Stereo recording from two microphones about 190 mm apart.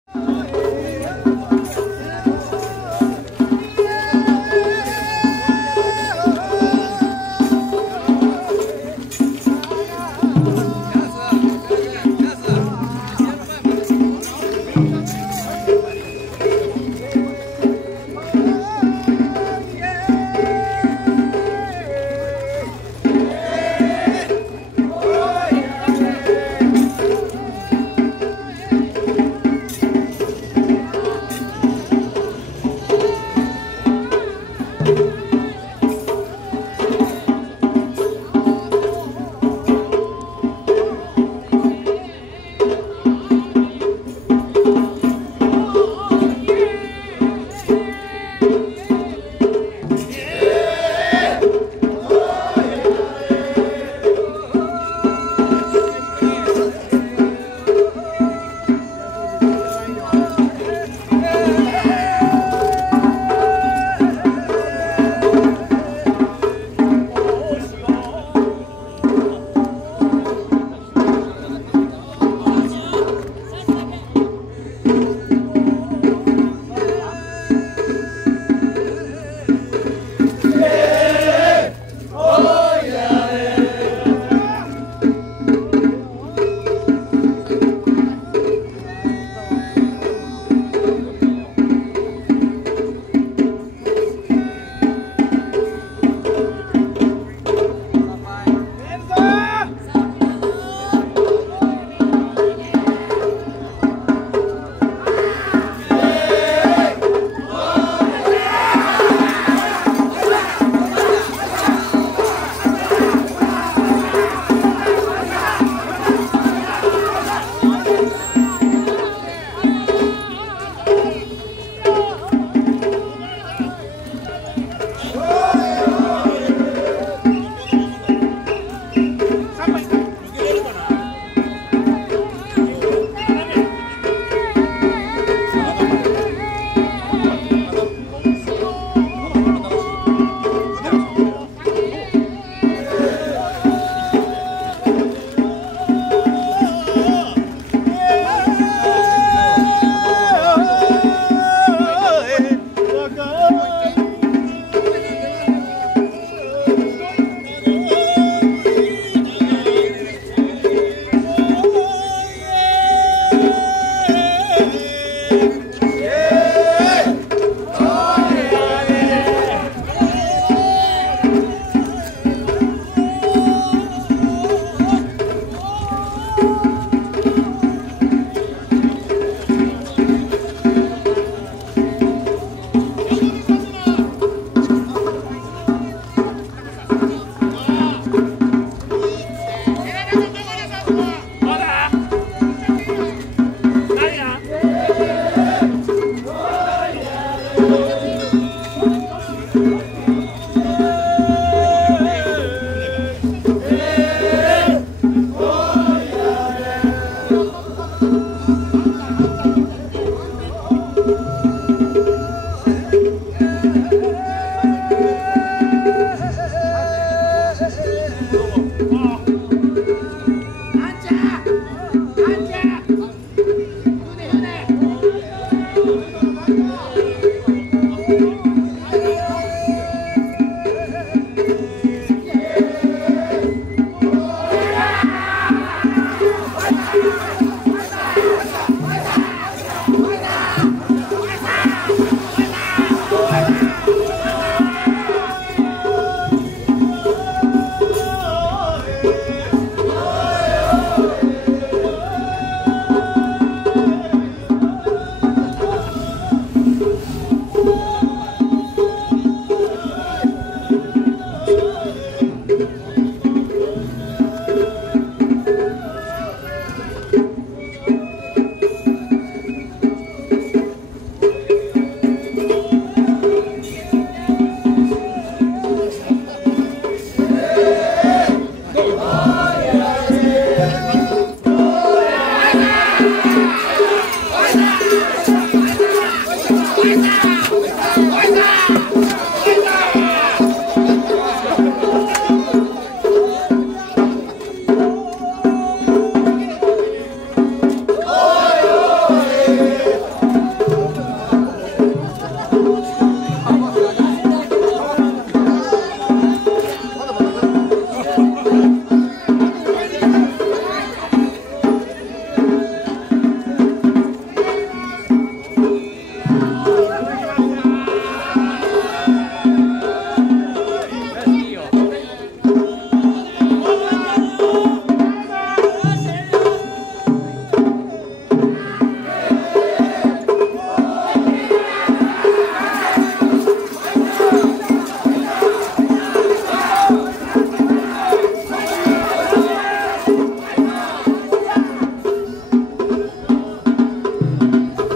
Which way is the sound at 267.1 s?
45° right (ahead or behind).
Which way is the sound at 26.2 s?
55° left (ahead or behind).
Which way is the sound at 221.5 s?
55° right (ahead or behind).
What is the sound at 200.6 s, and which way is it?
Music, 15° right (ahead or behind).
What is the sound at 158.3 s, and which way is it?
Music, 55° left (ahead or behind).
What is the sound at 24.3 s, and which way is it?
Music, 55° left (ahead or behind).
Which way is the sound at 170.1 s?
40° right (ahead or behind).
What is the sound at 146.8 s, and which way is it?
Music, 45° left (ahead or behind).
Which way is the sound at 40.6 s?
40° left (ahead or behind).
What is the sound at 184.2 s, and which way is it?
Music, 20° left (ahead or behind).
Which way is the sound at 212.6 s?
45° right (ahead or behind).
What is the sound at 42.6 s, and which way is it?
Music, 35° left (ahead or behind).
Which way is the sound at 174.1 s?
55° left (ahead or behind).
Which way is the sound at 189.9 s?
5° left (ahead or behind).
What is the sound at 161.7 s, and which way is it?
Music, 35° right (ahead or behind).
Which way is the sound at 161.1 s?
55° left (ahead or behind).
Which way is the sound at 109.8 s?
Centre (ahead or behind).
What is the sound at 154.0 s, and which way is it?
Music, 50° left (ahead or behind).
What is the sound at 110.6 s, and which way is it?
Music, 10° left (ahead or behind).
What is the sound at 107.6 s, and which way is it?
Crowd, 5° right (ahead or behind).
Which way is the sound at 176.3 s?
55° left (ahead or behind).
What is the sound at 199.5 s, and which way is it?
Music, centre (ahead or behind).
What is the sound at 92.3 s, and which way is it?
Music, 50° right (ahead or behind).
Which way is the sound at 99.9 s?
25° right (ahead or behind).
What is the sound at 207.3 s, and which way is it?
Music, 15° right (ahead or behind).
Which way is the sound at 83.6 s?
55° right (ahead or behind).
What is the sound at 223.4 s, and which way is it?
Music, 60° right (ahead or behind).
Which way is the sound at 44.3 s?
35° left (ahead or behind).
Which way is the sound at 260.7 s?
40° right (ahead or behind).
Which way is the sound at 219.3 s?
60° right (ahead or behind).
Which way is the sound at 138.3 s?
50° left (ahead or behind).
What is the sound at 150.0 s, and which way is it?
Music, 20° left (ahead or behind).